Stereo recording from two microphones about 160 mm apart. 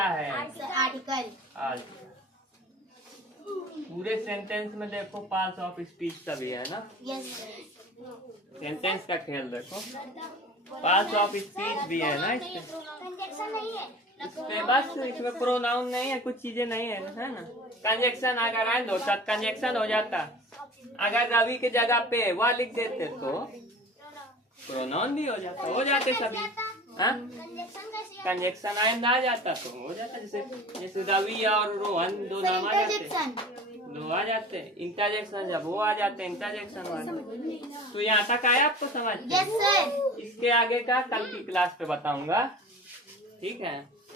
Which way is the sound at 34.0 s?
45° right (ahead or behind).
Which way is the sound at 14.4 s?
25° left (ahead or behind).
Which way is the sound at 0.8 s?
25° right (ahead or behind).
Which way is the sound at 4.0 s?
10° right (ahead or behind).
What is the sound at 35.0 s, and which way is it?
Speech, 30° right (ahead or behind).